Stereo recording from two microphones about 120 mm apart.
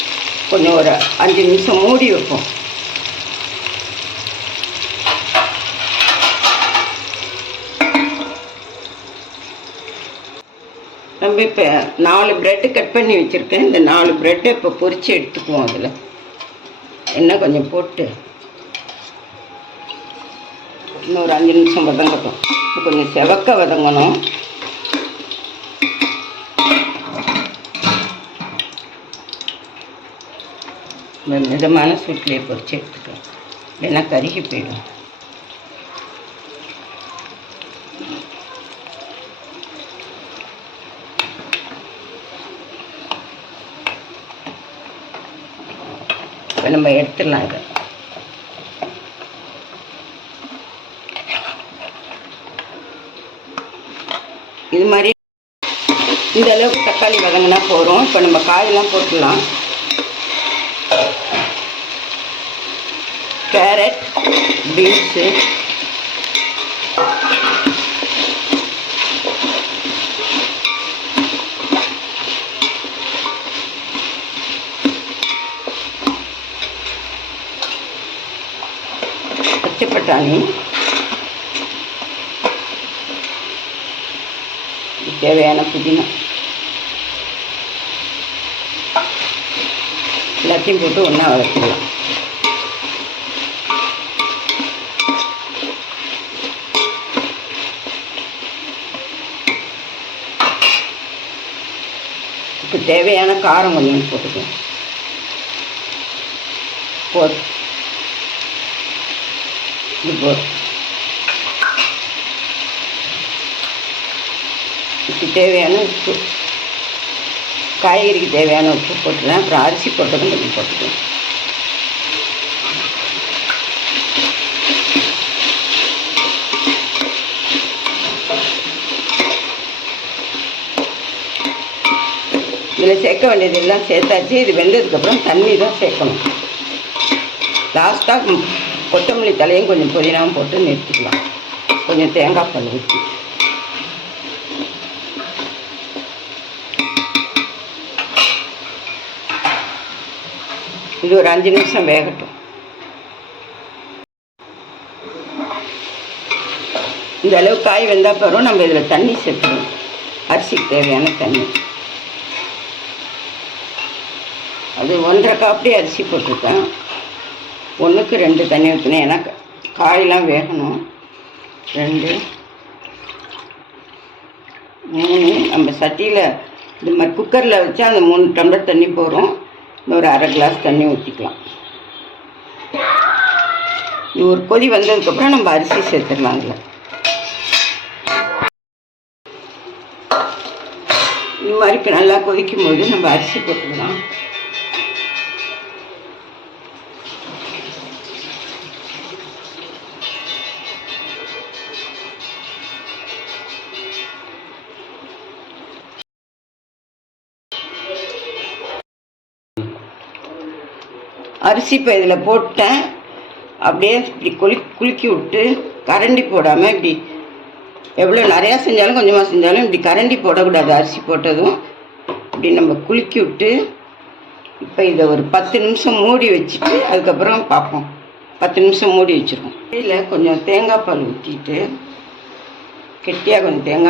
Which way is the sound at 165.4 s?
90° right.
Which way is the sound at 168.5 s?
80° right.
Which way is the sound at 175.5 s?
90° right.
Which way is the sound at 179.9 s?
65° right (ahead or behind).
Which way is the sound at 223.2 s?
90° right.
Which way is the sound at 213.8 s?
80° right.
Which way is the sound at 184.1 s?
90° right.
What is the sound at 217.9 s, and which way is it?
Speech, 70° right (ahead or behind).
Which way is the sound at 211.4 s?
85° right.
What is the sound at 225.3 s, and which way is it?
Speech, 90° right.